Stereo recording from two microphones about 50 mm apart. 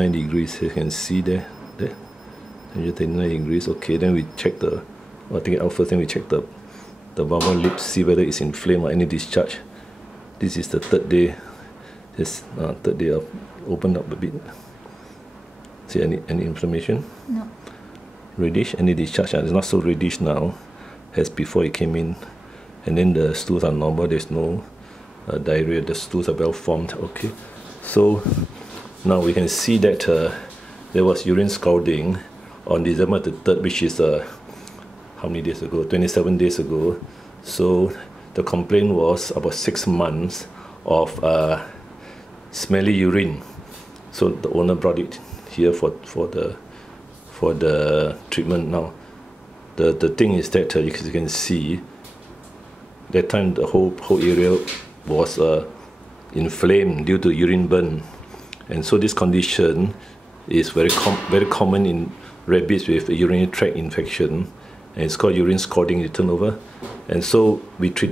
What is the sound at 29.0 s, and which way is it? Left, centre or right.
Speech, centre.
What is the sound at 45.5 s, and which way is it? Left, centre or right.
Speech, centre.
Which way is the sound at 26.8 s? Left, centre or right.
Left.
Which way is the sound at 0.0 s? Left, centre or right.
Centre.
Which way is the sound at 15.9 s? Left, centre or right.
Centre.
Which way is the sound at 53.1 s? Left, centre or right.
Centre.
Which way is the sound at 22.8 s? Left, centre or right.
Centre.